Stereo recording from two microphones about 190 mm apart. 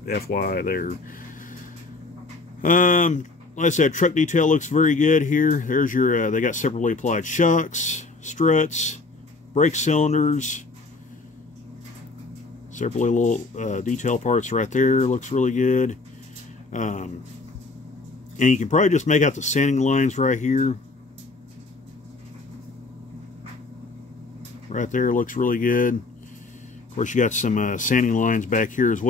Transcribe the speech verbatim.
F Y I there. Um, like I said, truck detail looks very good here. There's your, uh, they got separately applied shocks, struts, brake cylinders, separately little uh, detail parts right there. Looks really good. Um, and you can probably just make out the sanding lines right here. Right there looks really good. Of course, you got some uh, sanding lines back here as well.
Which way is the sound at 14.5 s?
40° left (ahead or behind).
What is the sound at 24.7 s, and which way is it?
Speech, 40° left (ahead or behind).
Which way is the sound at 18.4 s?
40° left (ahead or behind).